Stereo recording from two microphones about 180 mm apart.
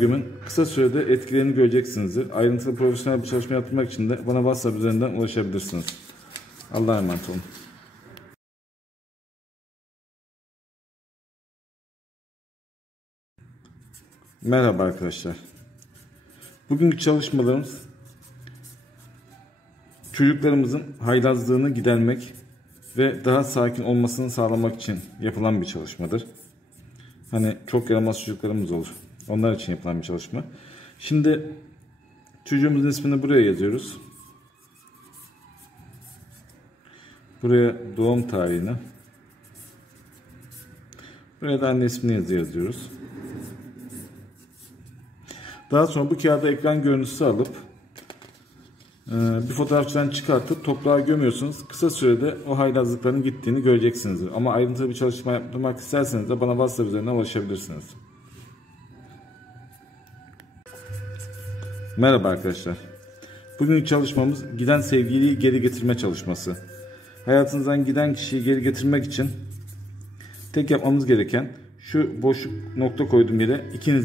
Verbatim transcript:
Kısa sürede etkilerini göreceksinizdir. Ayrıntılı profesyonel bir çalışma yaptırmak için de bana WhatsApp üzerinden ulaşabilirsiniz. Allah'a emanet olun. Merhaba arkadaşlar. Bugünkü çalışmalarımız çocuklarımızın haylazlığını gidermek ve daha sakin olmasını sağlamak için yapılan bir çalışmadır. Hani çok yaramaz çocuklarımız olur. Onlar için yapılan bir çalışma. Şimdi çocuğumuzun ismini buraya yazıyoruz. Buraya doğum tarihini. Buraya da anne ismini yazıyoruz. Daha sonra bu kağıda ekran görüntüsü alıp bir fotoğrafçıdan çıkartıp toprağa gömüyorsunuz. Kısa sürede o haylazlıkların gittiğini göreceksinizdir. Ama ayrıntılı bir çalışma yaptırmak isterseniz de bana WhatsApp üzerinden ulaşabilirsiniz. Merhaba arkadaşlar. Bugünkü çalışmamız giden sevgiliyi geri getirme çalışması. Hayatınızdan giden kişiyi geri getirmek için tek yapmamız gereken şu boşluk nokta koyduğum yere ikiniz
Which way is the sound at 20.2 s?
30° left (ahead or behind).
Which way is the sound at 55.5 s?
35° left (ahead or behind).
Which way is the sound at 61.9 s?
25° left (ahead or behind).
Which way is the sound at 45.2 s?
30° left (ahead or behind).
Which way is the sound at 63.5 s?
35° left (ahead or behind).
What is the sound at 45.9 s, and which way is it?
A man's voice, 20° left (ahead or behind).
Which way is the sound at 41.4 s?
30° left (ahead or behind).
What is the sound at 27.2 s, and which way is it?
Speech, 30° left (ahead or behind).